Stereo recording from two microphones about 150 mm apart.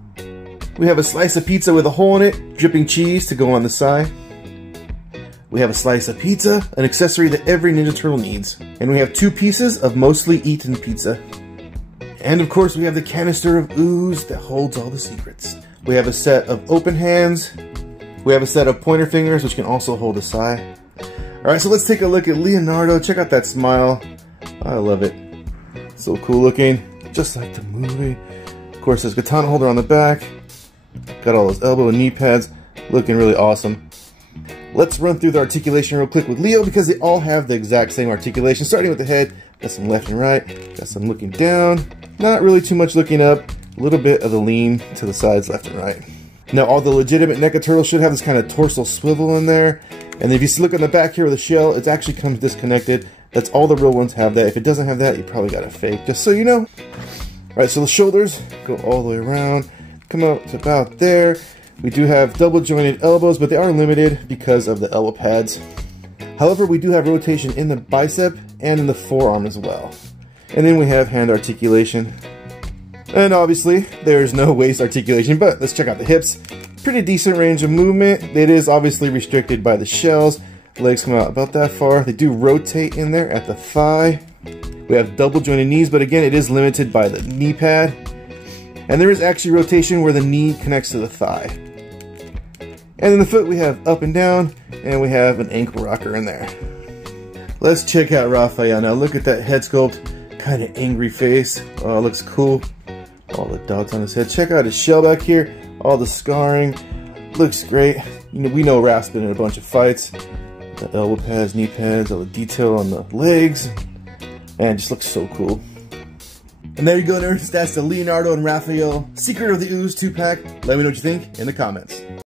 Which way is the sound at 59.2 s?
45° right (ahead or behind).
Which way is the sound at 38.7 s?
55° right (ahead or behind).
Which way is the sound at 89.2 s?
65° right (ahead or behind).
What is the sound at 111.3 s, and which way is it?
Speech, 45° right (ahead or behind).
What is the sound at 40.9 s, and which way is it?
Speech, 40° right (ahead or behind).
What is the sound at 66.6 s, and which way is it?
Speech, 30° right (ahead or behind).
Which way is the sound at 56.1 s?
55° right (ahead or behind).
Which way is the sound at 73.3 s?
55° right (ahead or behind).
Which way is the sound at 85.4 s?
70° right (ahead or behind).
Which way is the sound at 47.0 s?
60° right (ahead or behind).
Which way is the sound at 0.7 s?
15° right (ahead or behind).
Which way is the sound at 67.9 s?
55° right (ahead or behind).